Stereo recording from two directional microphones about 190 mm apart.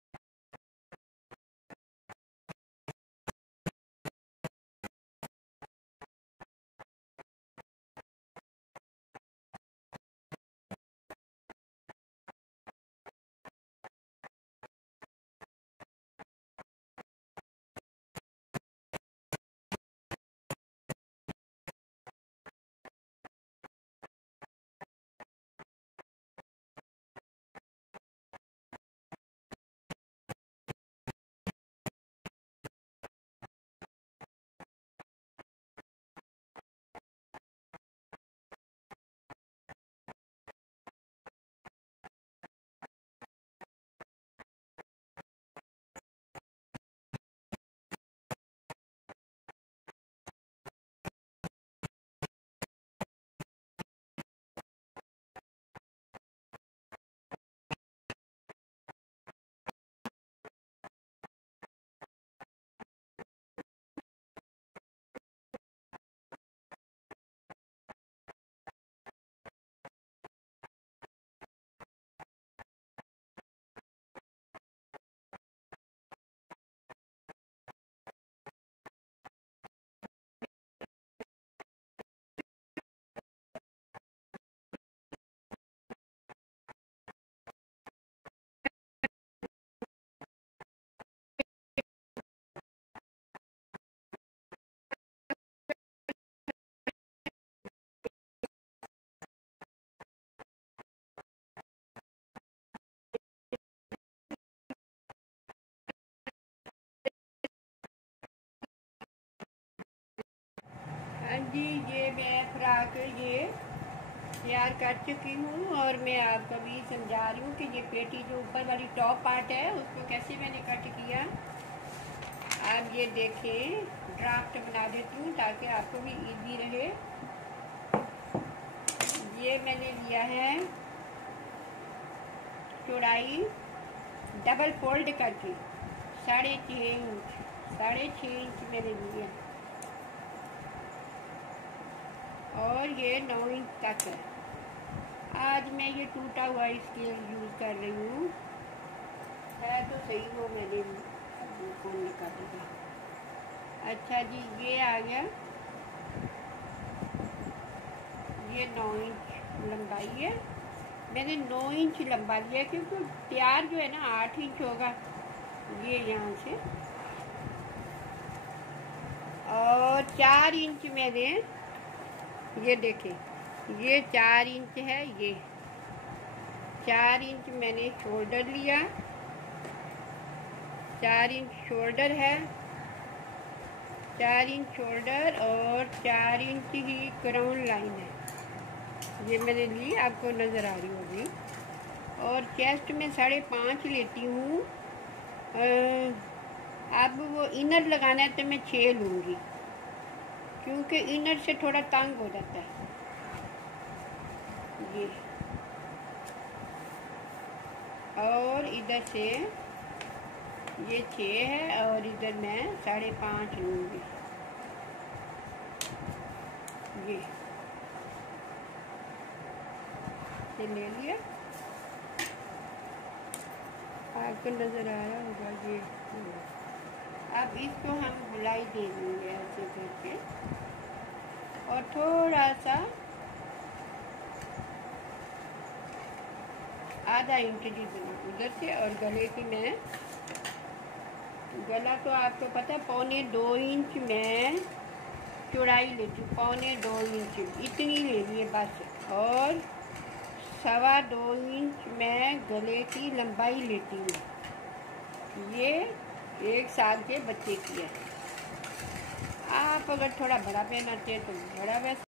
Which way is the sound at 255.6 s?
35° left (ahead or behind).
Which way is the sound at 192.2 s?
40° left (ahead or behind).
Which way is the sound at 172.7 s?
45° left (ahead or behind).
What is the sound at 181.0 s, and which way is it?
Speech, 45° left (ahead or behind).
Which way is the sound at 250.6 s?
35° left (ahead or behind).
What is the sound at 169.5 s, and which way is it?
A woman's voice, 35° left (ahead or behind).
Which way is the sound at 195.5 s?
40° left (ahead or behind).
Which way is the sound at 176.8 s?
40° left (ahead or behind).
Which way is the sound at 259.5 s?
35° left (ahead or behind).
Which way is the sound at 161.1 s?
35° left (ahead or behind).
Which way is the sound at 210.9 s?
40° left (ahead or behind).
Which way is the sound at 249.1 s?
35° left (ahead or behind).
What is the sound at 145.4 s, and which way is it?
A woman's voice, 35° left (ahead or behind).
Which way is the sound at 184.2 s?
40° left (ahead or behind).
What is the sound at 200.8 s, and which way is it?
A woman's voice, 40° left (ahead or behind).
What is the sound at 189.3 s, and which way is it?
Speech, 40° left (ahead or behind).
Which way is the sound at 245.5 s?
35° left (ahead or behind).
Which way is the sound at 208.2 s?
40° left (ahead or behind).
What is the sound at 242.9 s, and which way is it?
Speech, 35° left (ahead or behind).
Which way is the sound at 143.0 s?
40° left (ahead or behind).